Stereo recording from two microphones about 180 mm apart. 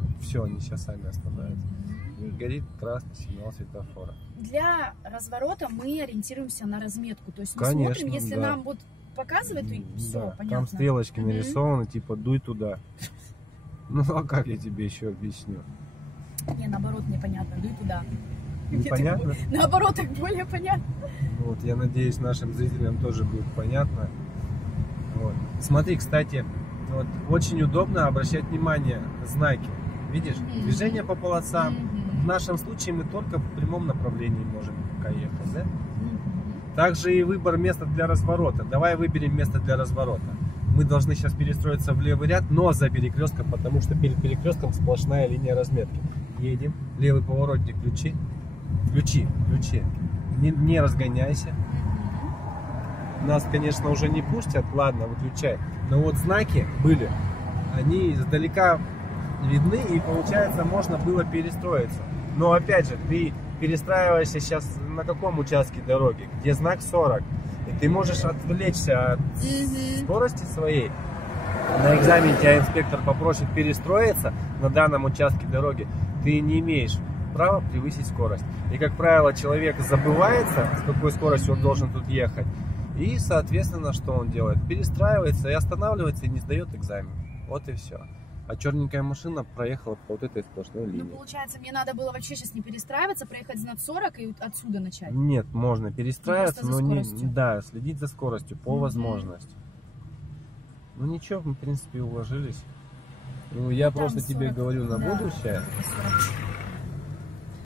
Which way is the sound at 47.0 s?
Centre (ahead or behind).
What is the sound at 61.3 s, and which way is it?
Speech, 5° right (ahead or behind).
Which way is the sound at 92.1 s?
60° right (ahead or behind).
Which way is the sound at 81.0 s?
10° right (ahead or behind).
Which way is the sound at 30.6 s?
Centre (ahead or behind).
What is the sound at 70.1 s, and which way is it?
Speech, 10° left (ahead or behind).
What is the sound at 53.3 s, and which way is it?
Speech, 5° left (ahead or behind).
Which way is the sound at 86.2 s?
5° right (ahead or behind).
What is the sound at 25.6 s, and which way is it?
Speech, centre (ahead or behind).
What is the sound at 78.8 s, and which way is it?
Speech, 5° right (ahead or behind).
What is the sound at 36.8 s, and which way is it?
Speech, centre (ahead or behind).